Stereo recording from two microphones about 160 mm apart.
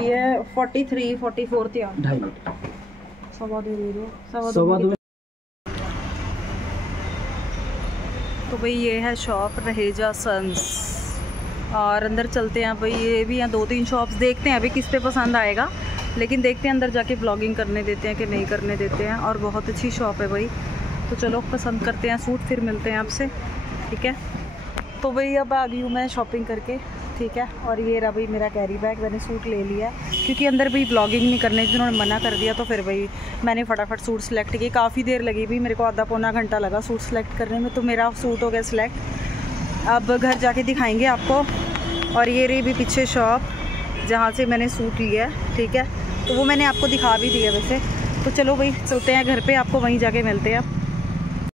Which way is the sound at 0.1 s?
5° left (ahead or behind).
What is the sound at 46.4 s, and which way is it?
Speech, centre (ahead or behind).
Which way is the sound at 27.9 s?
20° left (ahead or behind).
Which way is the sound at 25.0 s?
Centre (ahead or behind).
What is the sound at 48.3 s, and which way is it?
Speech, 10° left (ahead or behind).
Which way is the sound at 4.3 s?
Centre (ahead or behind).